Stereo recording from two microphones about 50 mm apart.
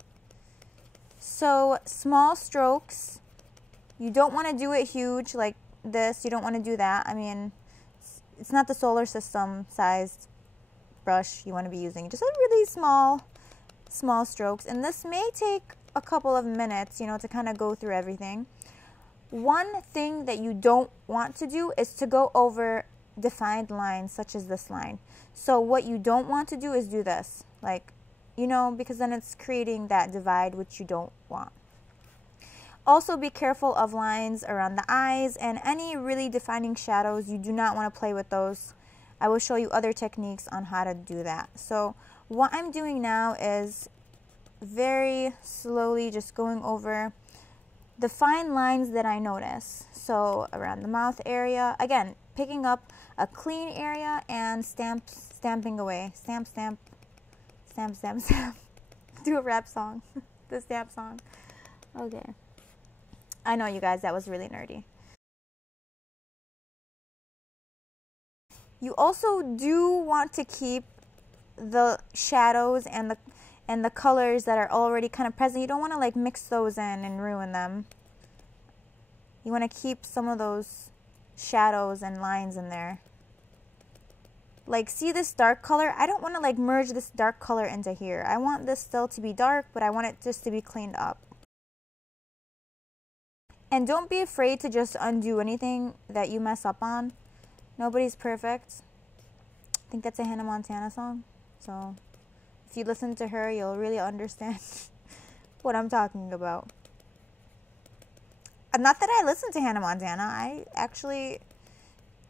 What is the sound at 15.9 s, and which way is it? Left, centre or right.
Speech, left.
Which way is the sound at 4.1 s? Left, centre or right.
Left.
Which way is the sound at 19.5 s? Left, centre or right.
Left.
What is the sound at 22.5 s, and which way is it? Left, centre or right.
A woman's voice, left.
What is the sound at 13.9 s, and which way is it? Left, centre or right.
A woman's voice, left.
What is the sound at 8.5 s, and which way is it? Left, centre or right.
A woman's voice, left.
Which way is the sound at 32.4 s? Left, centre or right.
Left.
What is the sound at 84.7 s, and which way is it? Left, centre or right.
A woman's voice, left.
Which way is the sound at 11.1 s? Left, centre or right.
Left.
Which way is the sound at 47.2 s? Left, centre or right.
Left.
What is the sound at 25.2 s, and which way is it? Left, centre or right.
A woman's voice, left.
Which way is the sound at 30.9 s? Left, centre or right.
Left.